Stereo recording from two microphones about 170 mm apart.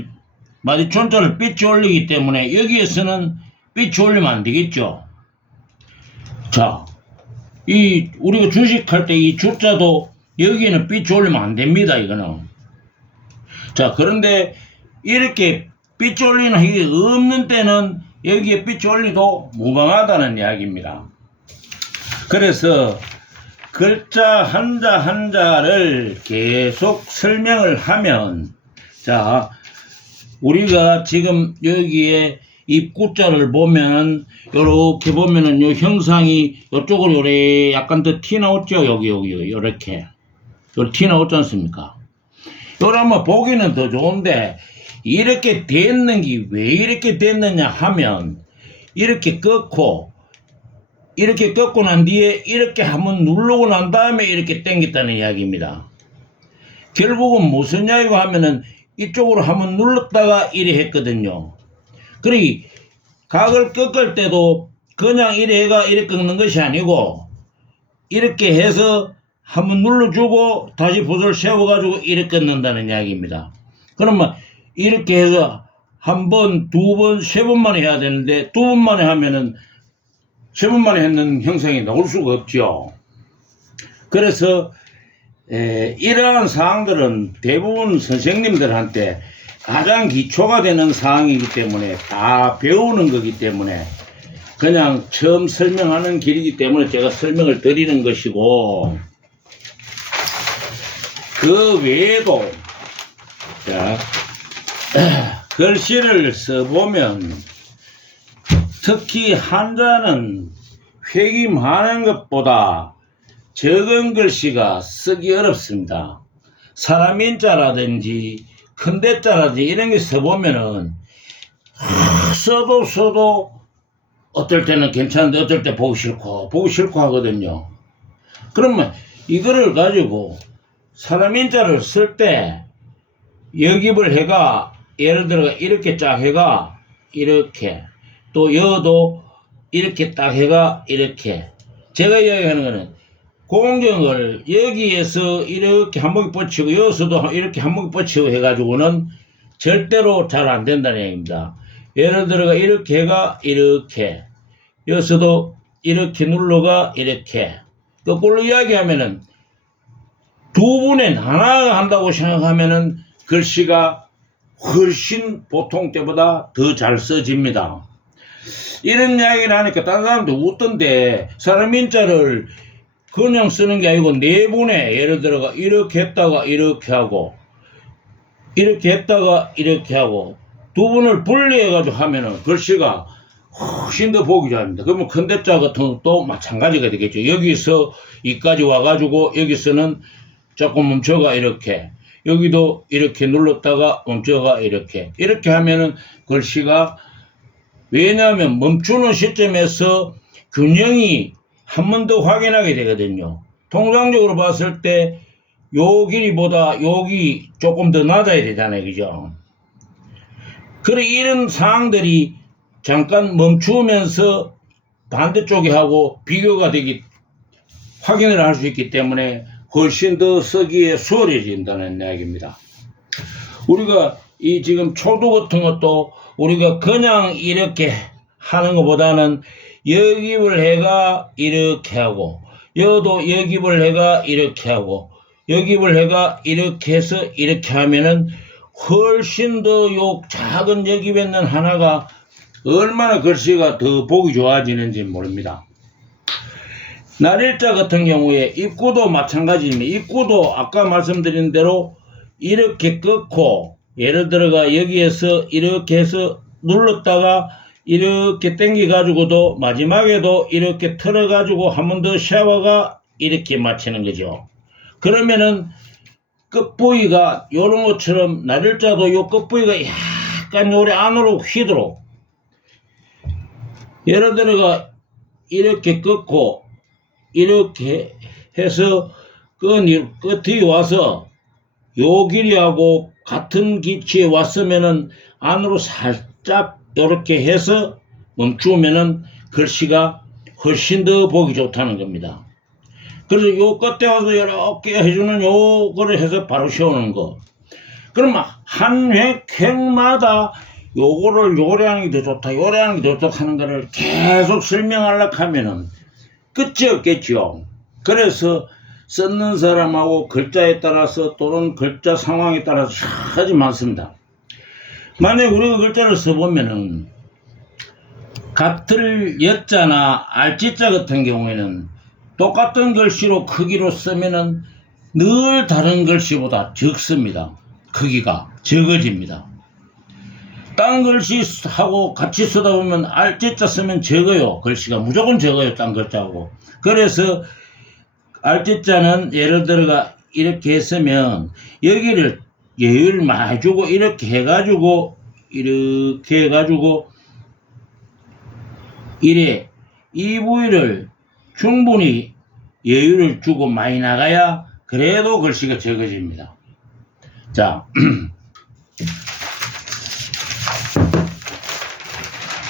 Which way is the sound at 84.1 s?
55° right (ahead or behind).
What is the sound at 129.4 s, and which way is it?
Speech, 55° right (ahead or behind).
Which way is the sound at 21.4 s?
50° right (ahead or behind).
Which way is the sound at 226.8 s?
55° right (ahead or behind).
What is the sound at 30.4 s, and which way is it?
Speech, 60° right (ahead or behind).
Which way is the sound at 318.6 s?
50° right (ahead or behind).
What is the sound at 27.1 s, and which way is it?
Speech, 60° right (ahead or behind).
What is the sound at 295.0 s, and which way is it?
Speech, 60° right (ahead or behind).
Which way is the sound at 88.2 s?
55° right (ahead or behind).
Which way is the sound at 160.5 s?
50° right (ahead or behind).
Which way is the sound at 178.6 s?
60° right (ahead or behind).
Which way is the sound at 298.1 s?
60° right (ahead or behind).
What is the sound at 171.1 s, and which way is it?
Speech, 60° right (ahead or behind).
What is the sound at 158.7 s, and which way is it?
Speech, 55° right (ahead or behind).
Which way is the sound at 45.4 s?
60° right (ahead or behind).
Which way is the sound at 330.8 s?
60° right (ahead or behind).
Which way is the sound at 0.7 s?
50° right (ahead or behind).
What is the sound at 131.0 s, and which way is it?
A man's voice, 60° right (ahead or behind).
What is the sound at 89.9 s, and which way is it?
Speech, 55° right (ahead or behind).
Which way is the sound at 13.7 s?
65° right (ahead or behind).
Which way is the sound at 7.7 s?
55° right (ahead or behind).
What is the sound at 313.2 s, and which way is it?
Speech, 70° right (ahead or behind).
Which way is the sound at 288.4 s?
55° right (ahead or behind).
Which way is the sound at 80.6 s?
60° right (ahead or behind).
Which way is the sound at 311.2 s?
65° right (ahead or behind).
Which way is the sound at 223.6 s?
60° right (ahead or behind).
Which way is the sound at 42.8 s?
55° right (ahead or behind).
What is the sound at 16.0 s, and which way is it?
A man's voice, 55° right (ahead or behind).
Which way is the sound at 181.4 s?
50° right (ahead or behind).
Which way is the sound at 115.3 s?
65° right (ahead or behind).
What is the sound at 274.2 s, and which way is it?
Speech, 60° right (ahead or behind).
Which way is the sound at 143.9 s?
50° right (ahead or behind).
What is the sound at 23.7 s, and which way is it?
Speech, 60° right (ahead or behind).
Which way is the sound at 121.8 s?
55° right (ahead or behind).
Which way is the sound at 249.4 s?
60° right (ahead or behind).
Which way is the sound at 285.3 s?
55° right (ahead or behind).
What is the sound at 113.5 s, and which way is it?
A man's voice, 65° right (ahead or behind).